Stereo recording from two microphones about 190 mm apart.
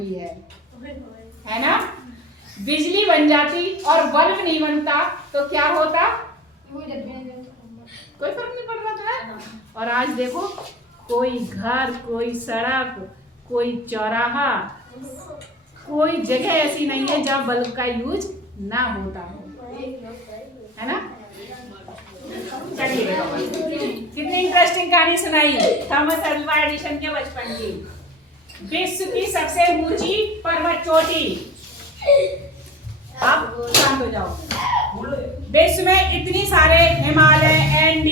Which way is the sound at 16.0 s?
10° right (ahead or behind).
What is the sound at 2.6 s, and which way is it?
A woman's voice, 20° right (ahead or behind).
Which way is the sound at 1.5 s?
20° right (ahead or behind).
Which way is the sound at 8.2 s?
20° right (ahead or behind).